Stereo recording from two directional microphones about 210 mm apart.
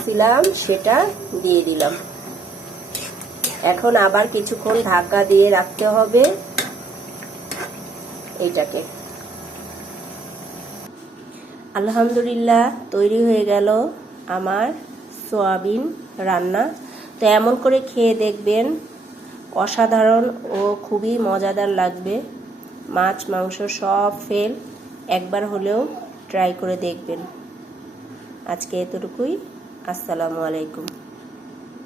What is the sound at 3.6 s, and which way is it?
Speech, 15° right (ahead or behind).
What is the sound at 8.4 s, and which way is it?
Speech, 15° right (ahead or behind).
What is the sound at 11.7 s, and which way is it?
A woman's voice, centre (ahead or behind).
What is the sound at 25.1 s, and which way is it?
Speech, centre (ahead or behind).